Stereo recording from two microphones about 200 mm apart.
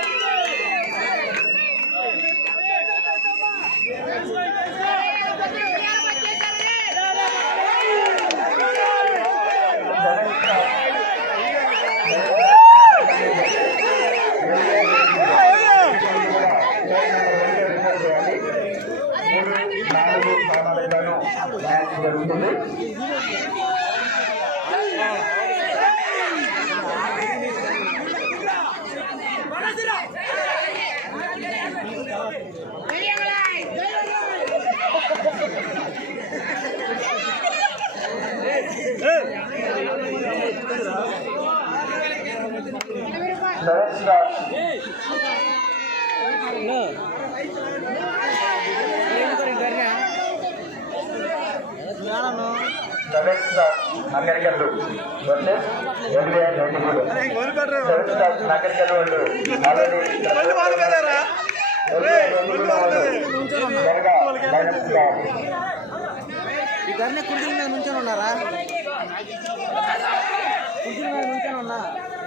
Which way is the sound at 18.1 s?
50° right (ahead or behind).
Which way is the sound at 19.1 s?
45° right (ahead or behind).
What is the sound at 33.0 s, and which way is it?
Run, 50° right (ahead or behind).